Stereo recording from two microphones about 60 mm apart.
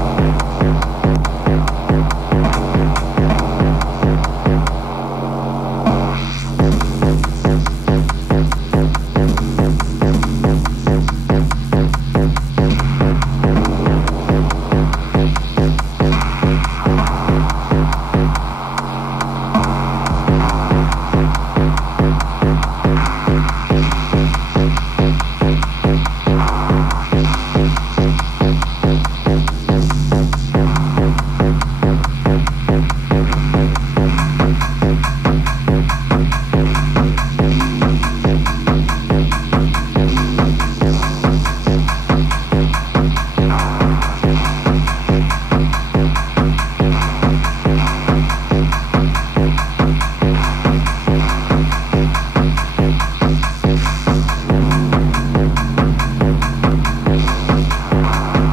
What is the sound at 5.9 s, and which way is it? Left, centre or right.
Music, right.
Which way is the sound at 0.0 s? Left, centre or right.
Right.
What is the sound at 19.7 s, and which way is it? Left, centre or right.
Music, right.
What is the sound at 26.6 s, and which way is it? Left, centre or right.
Music, right.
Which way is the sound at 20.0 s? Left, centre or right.
Right.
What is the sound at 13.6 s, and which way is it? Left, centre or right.
Music, right.